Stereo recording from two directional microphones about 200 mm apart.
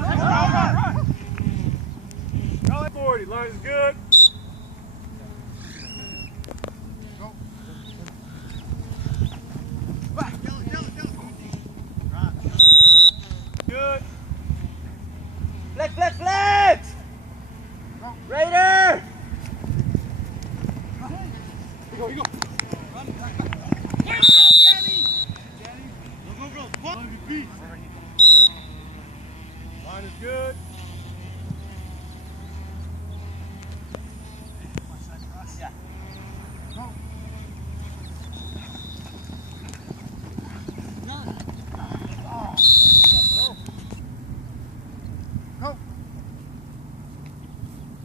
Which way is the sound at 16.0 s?
Centre (ahead or behind).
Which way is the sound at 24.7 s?
45° right (ahead or behind).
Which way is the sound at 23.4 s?
5° left (ahead or behind).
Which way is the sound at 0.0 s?
15° right (ahead or behind).